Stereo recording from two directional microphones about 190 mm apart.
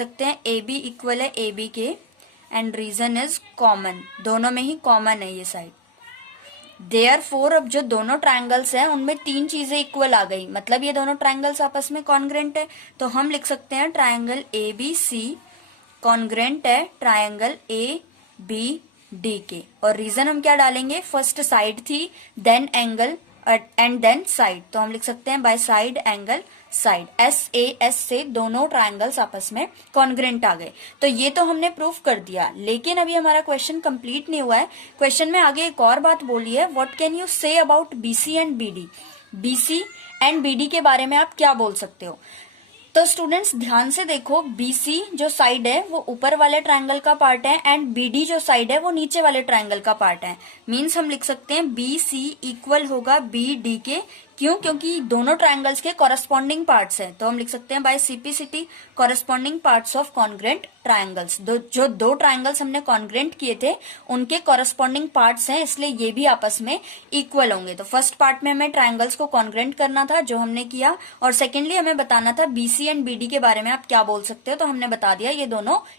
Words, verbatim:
सकते हैं A B equal है ए बी के एंड रीजन इज कॉमन, दोनों में ही कॉमन है ये साइड। देयरफॉर अब जो दोनों ट्रायंगल्स हैं उनमें तीन चीजें इक्वल आ गई, मतलब ये दोनों ट्रायंगल्स आपस में कॉन्ग्रेंट है, तो हम लिख सकते हैं triangle A B C congruent है ट्रायंगल ए बी डी के। और रीजन हम क्या डालेंगे, फर्स्ट साइड थी then angle and then side, तो हम लिख सकते हैं by side angle side. S A S से दोनों ट्रायंगल्स आपस में कॉन्ग्रेंट आ गए। तो ये तो हमने प्रूफ कर दिया, लेकिन अभी हमारा क्वेश्चन कंप्लीट नहीं हुआ है। क्वेश्चन में आगे एक और बात बोली है, what can you say about BC and BD. BC and BD के बारे में आप क्या बोल सकते हो। तो स्टूडेंट्स ध्यान से देखो, बीसी जो साइड है वो ऊपर वाले ट्रायंगल का पार्ट है एंड बीडी जो साइड है वो नीचे वाले ट्रायंगल का पार्ट है। मींस हम लिख सकते हैं बीसी इक्वल होगा बीडी के, क्यों, क्योंकि दोनों ट्रायंगल्स के कॉरेस्पॉन्डिंग पार्ट्स हैं। तो हम लिख सकते हैं bye CPCT corresponding parts of congruent triangles. दो जो दो ट्रायंगल्स हमने कॉन्ग्रेंट किए थे उनके कॉरेस्पॉन्डिंग पार्ट्स हैं, इसलिए ये भी आपस में इक्वल होंगे। तो फर्स्ट पार्ट में हमें ट्रायंगल्स को कॉन्ग्रेंट करना था जो हमने किया, और सेकेंडली हमें बताना था बीसी एंड बीडी के बारे में आप क्या बोल सकते हो, तो हमने बता दिया ये दोनों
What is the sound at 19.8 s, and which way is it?
A woman's voice, 45° right (ahead or behind).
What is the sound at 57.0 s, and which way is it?
A woman's voice, 45° right (ahead or behind).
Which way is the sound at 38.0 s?
40° right (ahead or behind).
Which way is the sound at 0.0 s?
45° right (ahead or behind).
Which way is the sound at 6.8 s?
45° right (ahead or behind).